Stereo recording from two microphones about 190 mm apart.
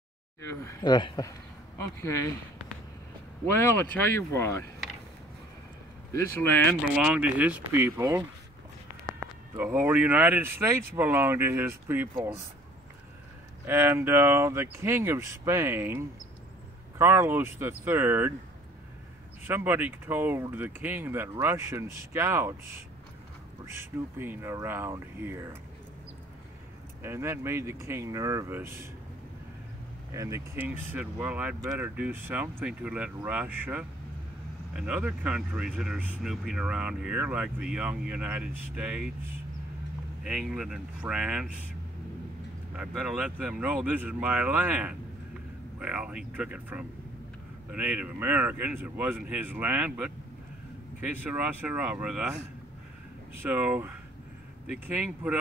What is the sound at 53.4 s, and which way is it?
Speech, 10° right (ahead or behind).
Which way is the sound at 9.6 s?
10° right (ahead or behind).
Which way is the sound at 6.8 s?
5° right (ahead or behind).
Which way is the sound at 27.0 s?
15° right (ahead or behind).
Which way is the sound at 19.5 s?
10° right (ahead or behind).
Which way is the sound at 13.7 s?
10° right (ahead or behind).